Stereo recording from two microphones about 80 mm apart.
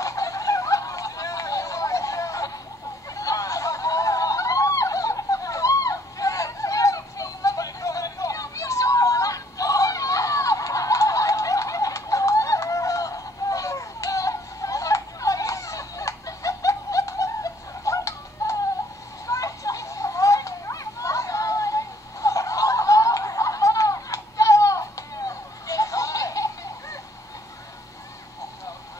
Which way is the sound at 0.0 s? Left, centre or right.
Left.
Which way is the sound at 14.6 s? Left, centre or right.
Left.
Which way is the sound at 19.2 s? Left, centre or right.
Left.